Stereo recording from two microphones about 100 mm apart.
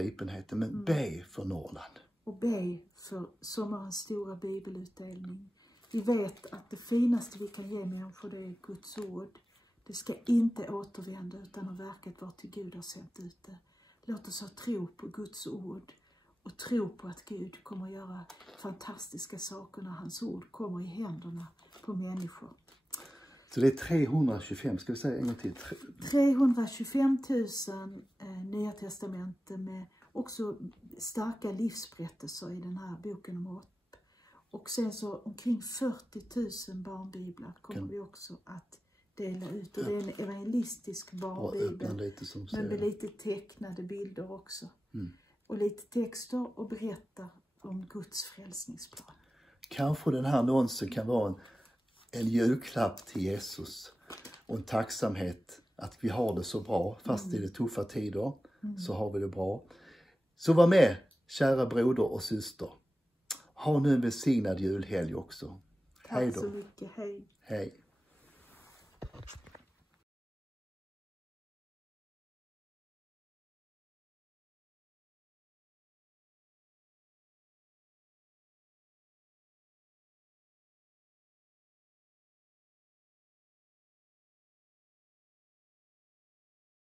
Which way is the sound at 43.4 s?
35° left (ahead or behind).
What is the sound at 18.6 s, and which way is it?
Speech, 40° left (ahead or behind).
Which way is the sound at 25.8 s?
40° left (ahead or behind).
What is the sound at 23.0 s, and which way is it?
Speech, centre (ahead or behind).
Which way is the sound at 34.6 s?
35° left (ahead or behind).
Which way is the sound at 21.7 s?
40° left (ahead or behind).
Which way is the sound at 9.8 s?
40° left (ahead or behind).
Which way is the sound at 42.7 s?
40° left (ahead or behind).